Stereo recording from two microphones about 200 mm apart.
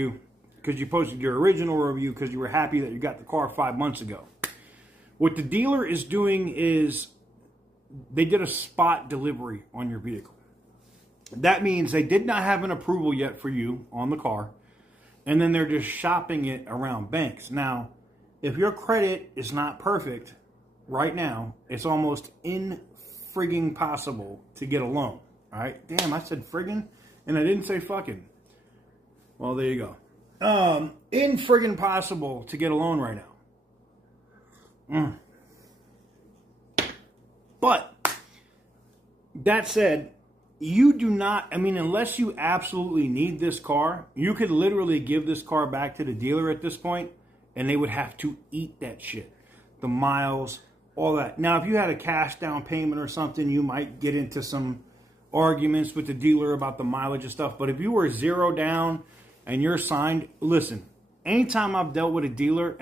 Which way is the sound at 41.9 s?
10° right (ahead or behind).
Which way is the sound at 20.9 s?
15° right (ahead or behind).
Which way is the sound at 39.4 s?
5° right (ahead or behind).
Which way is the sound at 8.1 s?
10° right (ahead or behind).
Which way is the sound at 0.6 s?
10° right (ahead or behind).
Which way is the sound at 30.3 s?
20° right (ahead or behind).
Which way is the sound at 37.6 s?
10° right (ahead or behind).